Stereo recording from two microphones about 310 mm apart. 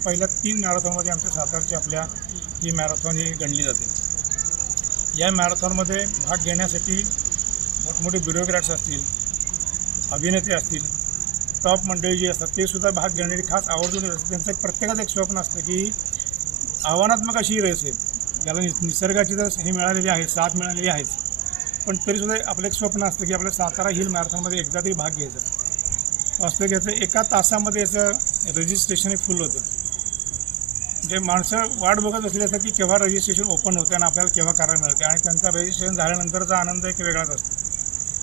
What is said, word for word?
पहिल्या तीन मॅरेथॉनमध्ये आमच्या सातारची आपल्या ही मॅरेथॉन ही गणली जाते। या मॅरेथॉनमध्ये भाग घेण्यासाठी मोठमोठे ब्युरोक्रॅट्स असतील, अभिनेते असतील, टॉप मंडळी जी असतात ते सुद्धा भाग घेणारी खास आवर्जून असतात। त्यांचं एक प्रत्येकाचं एक स्वप्न असतं की आव्हानात्मक अशी रेस आहे, ज्याला निसर्गाची तर हे मिळालेली आहे, साथ मिळालेली आहेच, पण तरीसुद्धा आपलं एक स्वप्न असतं की आपल्या सातारा हिल मॅरेथॉनमध्ये एकदा तरी भाग घ्यायचा। वास्तविक याचं एका तासामध्ये याचं रजिस्ट्रेशन फुल होतं। म्हणजे माणसं वाट बघत असलेली असतात की केव्हा रजिस्ट्रेशन ओपन होतं आणि आपल्याला केव्हा करायला मिळते, आणि त्यांचा रजिस्ट्रेशन झाल्यानंतरचा आनंद एक वेगळाच असतो।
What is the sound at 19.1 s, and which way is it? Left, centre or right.
Speech, centre.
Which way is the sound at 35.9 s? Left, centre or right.
Centre.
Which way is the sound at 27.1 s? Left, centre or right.
Centre.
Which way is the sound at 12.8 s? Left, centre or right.
Right.